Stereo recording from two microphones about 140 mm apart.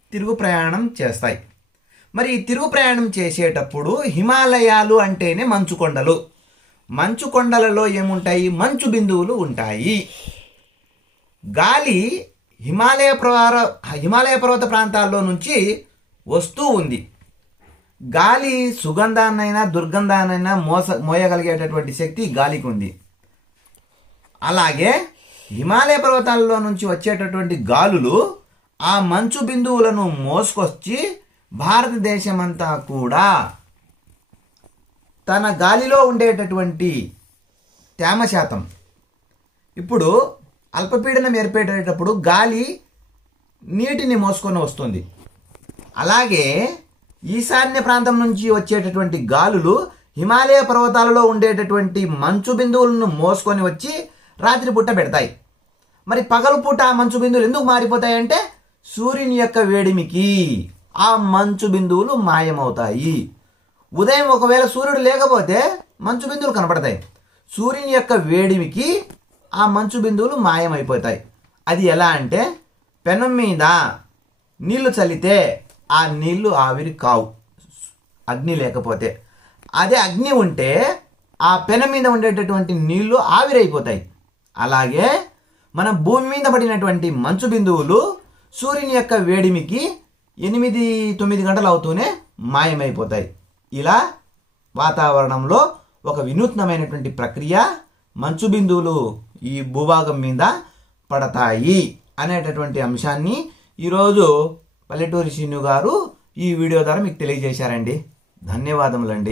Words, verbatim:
తిరుగు ప్రయాణం చేస్తాయి. మరి తిరుగు ప్రయాణం చేసేటప్పుడు హిమాలయాలు అంటేనే మంచు కొండలు. మంచు కొండలలో ఏముంటాయి? మంచు బిందువులు ఉంటాయి. గాలి హిమాలయ పర్వత హిమాలయ పర్వత ప్రాంతాల్లో నుంచి వస్తూ ఉంది. గాలి సుగంధాన్నైనా దుర్గంధాన్నైనా మోస మోయగలిగేటటువంటి శక్తి గాలికి ఉంది. అలాగే హిమాలయ పర్వతాల్లో నుంచి వచ్చేటటువంటి గాలులు ఆ మంచు బిందువులను మోసుకొచ్చి భారతదేశమంతా కూడా తన గాలిలో ఉండేటటువంటి తేమ శాతం, ఇప్పుడు అల్పపీడనం ఏర్పడేటప్పుడు గాలి నీటిని మోసుకొని వస్తుంది. అలాగే ఈశాన్య ప్రాంతం నుంచి వచ్చేటటువంటి గాలులు హిమాలయ పర్వతాలలో ఉండేటటువంటి మంచు బిందువులను మోసుకొని వచ్చి రాత్రిపూట పెడతాయి. మరి పగలుపూట ఆ మంచు బిందువులు ఎందుకు మారిపోతాయంటే సూర్యుని యొక్క వేడిమికి ఆ మంచు బిందువులు మాయమవుతాయి. ఉదయం ఒకవేళ సూర్యుడు లేకపోతే మంచు బిందువులు కనపడతాయి. సూర్యుని యొక్క వేడిమికి ఆ మంచు బిందువులు మాయమైపోతాయి. అది ఎలా అంటే పెనం మీద నీళ్లు చల్లితే ఆ నీళ్లు ఆవిరి కావు అగ్ని లేకపోతే. అదే అగ్ని ఉంటే ఆ పెనం మీద ఉండేటటువంటి నీళ్లు ఆవిరైపోతాయి. అలాగే మన భూమి మీద పడినటువంటి మంచు బిందువులు సూర్యుని యొక్క వేడిమికి ఎనిమిది తొమ్మిది గంటలు అవుతూనే మాయమైపోతాయి. ఇలా వాతావరణంలో ఒక వినూత్నమైనటువంటి ప్రక్రియ మంచు బిందువులు ఈ భూభాగం మీద పడతాయి అనేటటువంటి అంశాన్ని ఈరోజు పల్లెటూరి శ్రీను గారు ఈ వీడియో ద్వారా మీకు తెలియజేశారండి. ధన్యవాదములండి.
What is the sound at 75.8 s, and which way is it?
Speech, 45° right (ahead or behind).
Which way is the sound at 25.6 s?
5° right (ahead or behind).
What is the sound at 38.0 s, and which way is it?
Speech, 10° left (ahead or behind).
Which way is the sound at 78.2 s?
50° right (ahead or behind).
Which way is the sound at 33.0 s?
Centre (ahead or behind).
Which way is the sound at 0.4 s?
10° left (ahead or behind).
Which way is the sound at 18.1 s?
Centre (ahead or behind).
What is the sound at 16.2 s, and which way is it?
Speech, centre (ahead or behind).